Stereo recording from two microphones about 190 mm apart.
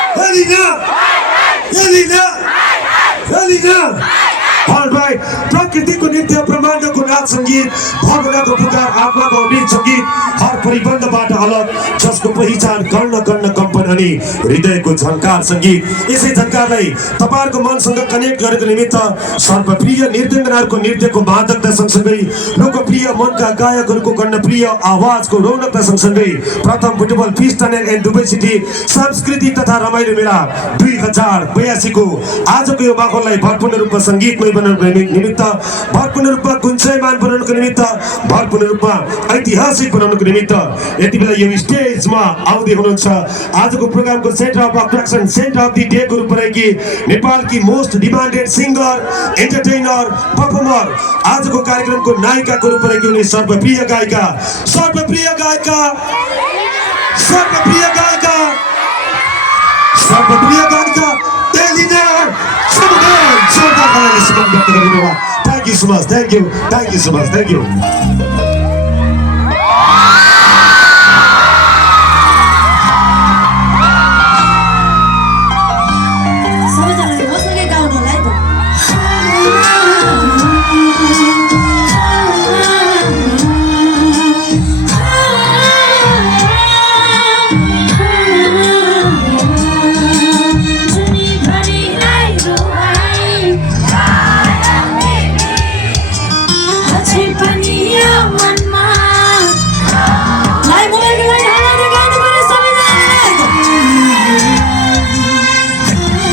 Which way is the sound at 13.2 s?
15° left (ahead or behind).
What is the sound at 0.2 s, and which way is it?
A man's voice, 40° left (ahead or behind).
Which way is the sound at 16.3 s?
30° left (ahead or behind).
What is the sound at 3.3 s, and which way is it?
A man's voice, 30° left (ahead or behind).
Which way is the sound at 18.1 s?
30° left (ahead or behind).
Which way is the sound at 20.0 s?
30° left (ahead or behind).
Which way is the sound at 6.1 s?
35° left (ahead or behind).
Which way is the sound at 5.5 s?
20° left (ahead or behind).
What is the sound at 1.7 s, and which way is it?
A man's voice, 40° left (ahead or behind).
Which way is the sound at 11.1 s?
45° left (ahead or behind).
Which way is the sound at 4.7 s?
20° left (ahead or behind).